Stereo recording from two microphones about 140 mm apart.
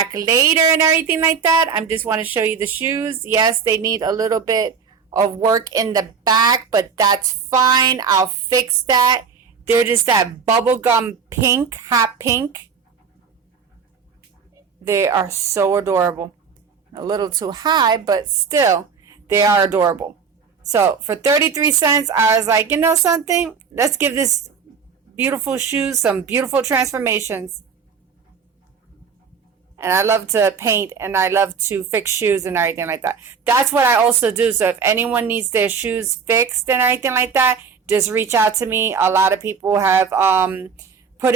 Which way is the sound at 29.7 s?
20° right (ahead or behind).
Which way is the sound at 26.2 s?
20° right (ahead or behind).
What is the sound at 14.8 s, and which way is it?
Speech, 20° right (ahead or behind).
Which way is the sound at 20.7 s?
20° right (ahead or behind).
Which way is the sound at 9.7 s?
20° right (ahead or behind).